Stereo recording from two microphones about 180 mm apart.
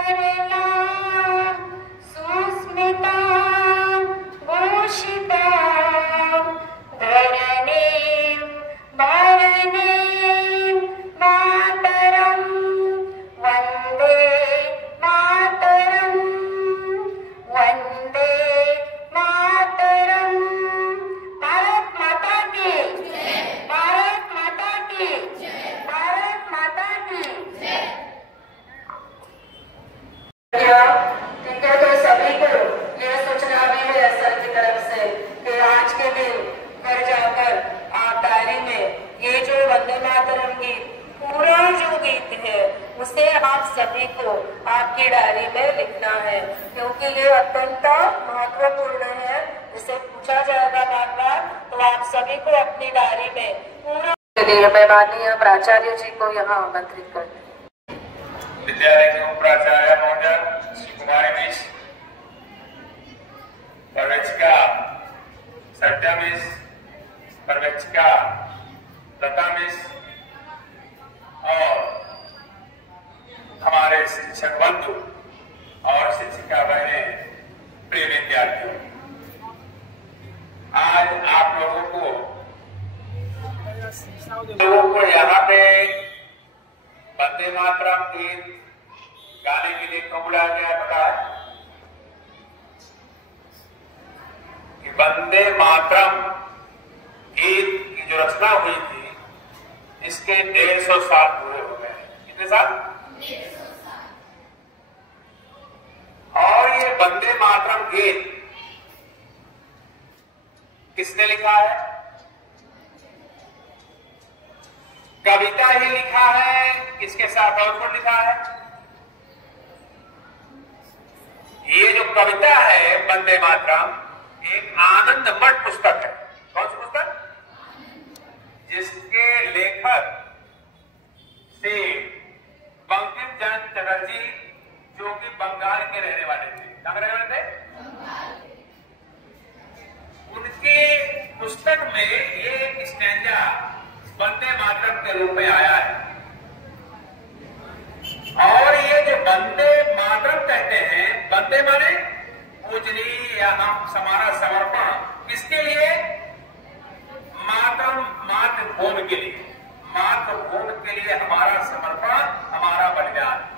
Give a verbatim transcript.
उसे आप सभी को आपकी डायरी में लिखना है, क्योंकि ये अत्यंत महत्वपूर्ण है। इसे पूछा जाएगा बार बार, तो आप सभी को अपनी डायरी में पूरा मैं माननीय प्राचार्य जी को यहाँ आमंत्रित करते हैं। विद्यालय के उप प्राचार्य महोदय श्री कुमारी मिस, पर्यवेक्षिका सत्या मिस, पर्यवेक्षिका लता मिस और हमारे शिक्षक बंधु और शिक्षिका बहने, प्रिय विद्यार्थियों, आज आप लोगों को लोगों को यहाँ पे वंदे मातरम गीत गाने के लिए क्यों बुलाया गया पता है? कि वंदे मातरम गीत की जो रचना हुई थी, इसके डेढ़ सौ साल पूरे हो गए। कितने साल? और ये वंदे मातरम गीत किसने लिखा है? कविता ही लिखा है, इसके साथ और कौन लिखा है? ये जो कविता है वंदे मातरम, एक आनंद मठ पुस्तक है। कौन सी पुस्तक? जिसके लेखक से बंकिम चंद्र चटर्जी, जो कि बंगाल के रहने वाले थे। कहां रहने वाले थे? उनके पुस्तक में ये एक स्टैंजा वंदे मातरम के रूप में आया है। और ये जो वंदे मातरम कहते हैं, वंदे माने पूजनीय या हम हमारा समर्पण, किसके लिए? मातरम, मातृभूमि के लिए। मातृभूमि के लिए हमारा समर्पण, हमारा बलिदान।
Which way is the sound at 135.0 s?
20° left (ahead or behind).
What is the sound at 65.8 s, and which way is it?
A man's voice, 85° left.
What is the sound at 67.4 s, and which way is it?
A man's voice, 90° left.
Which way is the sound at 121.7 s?
30° left (ahead or behind).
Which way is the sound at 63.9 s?
90° left.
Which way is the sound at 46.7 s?
20° left (ahead or behind).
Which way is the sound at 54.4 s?
Centre (ahead or behind).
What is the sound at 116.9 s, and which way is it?
A woman's voice, 45° left (ahead or behind).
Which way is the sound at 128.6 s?
15° left (ahead or behind).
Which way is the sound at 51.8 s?
40° left (ahead or behind).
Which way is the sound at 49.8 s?
25° left (ahead or behind).